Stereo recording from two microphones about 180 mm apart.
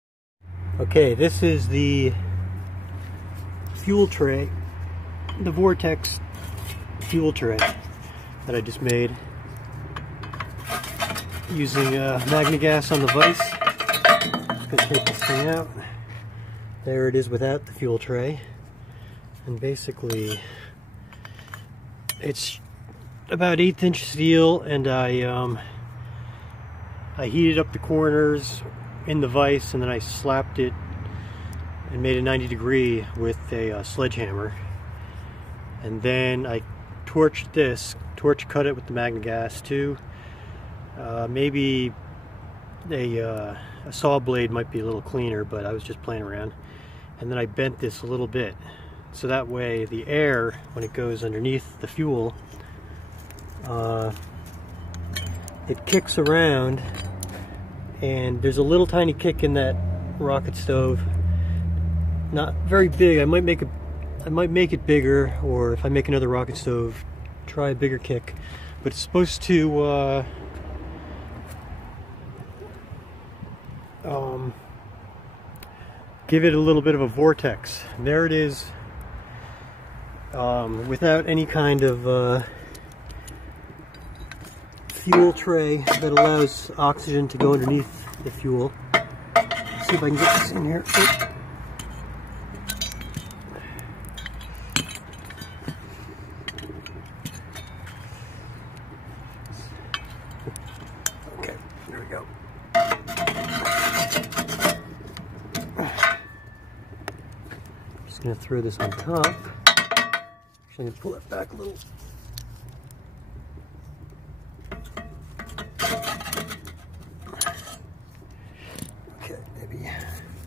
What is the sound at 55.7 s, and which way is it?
Speech, 10° left (ahead or behind).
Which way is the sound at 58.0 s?
10° left (ahead or behind).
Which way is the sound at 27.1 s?
10° left (ahead or behind).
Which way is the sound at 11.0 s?
5° left (ahead or behind).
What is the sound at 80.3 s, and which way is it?
Speech, 15° left (ahead or behind).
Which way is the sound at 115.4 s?
15° right (ahead or behind).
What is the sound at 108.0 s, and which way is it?
Speech, 15° left (ahead or behind).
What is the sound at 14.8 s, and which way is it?
Dishes, 10° right (ahead or behind).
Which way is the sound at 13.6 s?
10° right (ahead or behind).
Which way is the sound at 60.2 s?
5° left (ahead or behind).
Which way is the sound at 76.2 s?
10° left (ahead or behind).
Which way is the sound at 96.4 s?
15° left (ahead or behind).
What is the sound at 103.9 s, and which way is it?
Filing, 25° right (ahead or behind).